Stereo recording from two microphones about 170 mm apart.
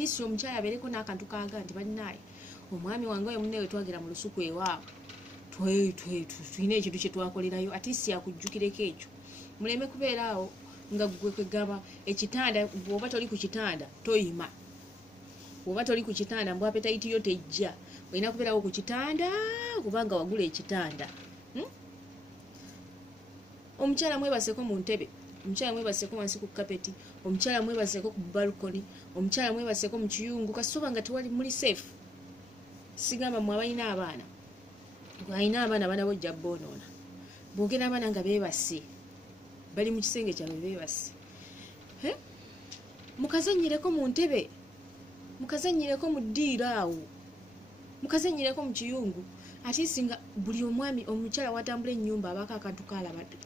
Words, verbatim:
isi omukyala abeereko n'akantu kaaga nti bannaaye omwami wange oyo munne we twagira mu lusuku ewaabwe tulina ekintu kye twakolerayo ate isi yakujjukireko ekyo muleme kubeera awo nga gwe kwegamba ekitanda bw'oba toli ku kitanda toyima bw'oba toli ku kitanda mbw appetite yo tejja olina kubeerawo ku kitanda kubanga wagula ekitanda hmm? omukyala mwebaseko mu ntebe omukyala mwebaseko wansi ku kapeti omukyala mwebaseko ku balkoni omukyala mwebaseko mu kiyungu kasoba nga tewali muli safe sigamba mwe abalina abaana gwaina abaana abaana bojja bonoona bwogera abaana nga beebase bali mu kisenge kyabwe beebase eh? mukazanyireko mu ntebe mukazanyireko mu ddiiro awo mukazanyireko mu kiyungu ate singa buli omwami omukyala watambula ennyumba abako akantu kalaba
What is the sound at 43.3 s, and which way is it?
A woman's voice, 50° left (ahead or behind).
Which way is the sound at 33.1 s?
10° right (ahead or behind).